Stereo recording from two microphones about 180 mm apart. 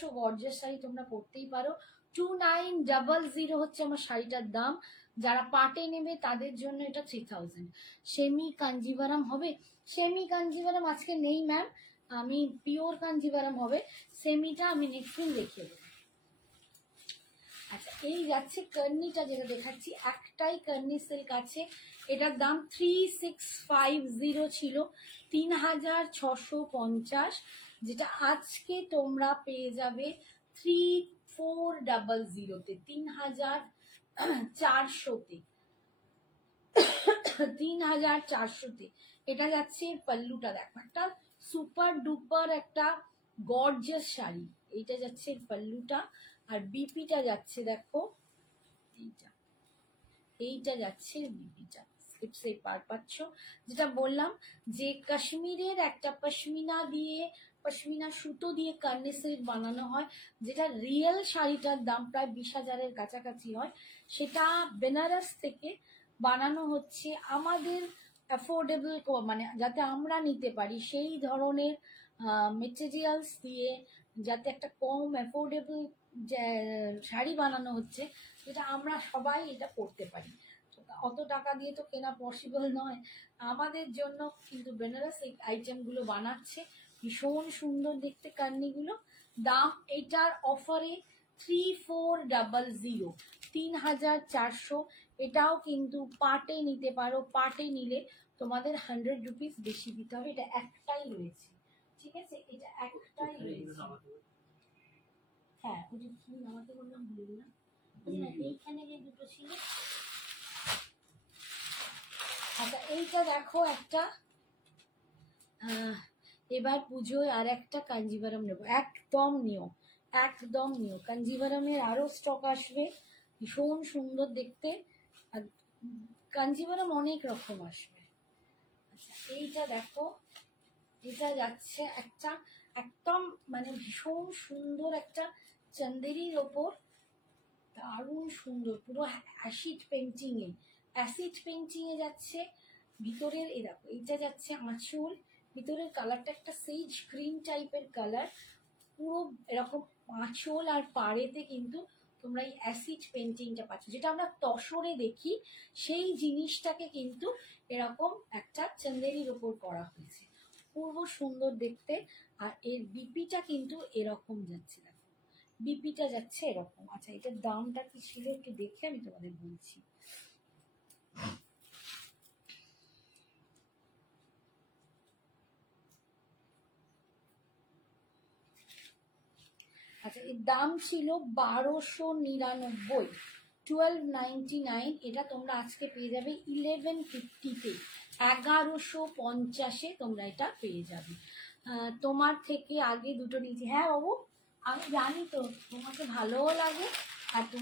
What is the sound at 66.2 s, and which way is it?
A woman's voice, 20° left (ahead or behind).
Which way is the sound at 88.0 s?
20° left (ahead or behind).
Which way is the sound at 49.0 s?
25° left (ahead or behind).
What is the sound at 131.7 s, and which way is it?
A child's voice, 20° left (ahead or behind).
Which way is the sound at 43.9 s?
25° left (ahead or behind).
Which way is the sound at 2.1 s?
25° left (ahead or behind).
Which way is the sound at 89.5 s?
25° left (ahead or behind).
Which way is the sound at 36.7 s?
20° left (ahead or behind).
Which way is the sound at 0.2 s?
25° left (ahead or behind).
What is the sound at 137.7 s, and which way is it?
Speech, 20° left (ahead or behind).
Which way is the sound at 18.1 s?
25° left (ahead or behind).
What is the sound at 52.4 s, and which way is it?
Speech, 25° left (ahead or behind).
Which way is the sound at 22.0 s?
25° left (ahead or behind).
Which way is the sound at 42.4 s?
25° left (ahead or behind).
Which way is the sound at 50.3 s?
25° left (ahead or behind).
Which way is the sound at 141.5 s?
20° left (ahead or behind).